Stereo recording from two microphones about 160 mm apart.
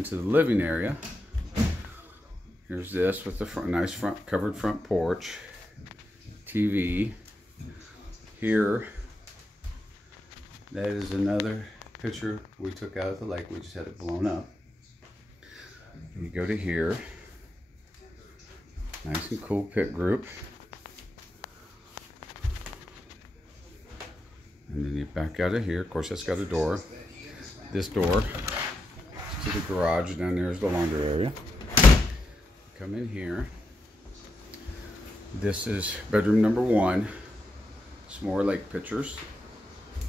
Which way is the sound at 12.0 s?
Centre (ahead or behind).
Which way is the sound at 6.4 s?
10° right (ahead or behind).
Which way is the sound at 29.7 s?
5° right (ahead or behind).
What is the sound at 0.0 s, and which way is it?
Speech, 15° right (ahead or behind).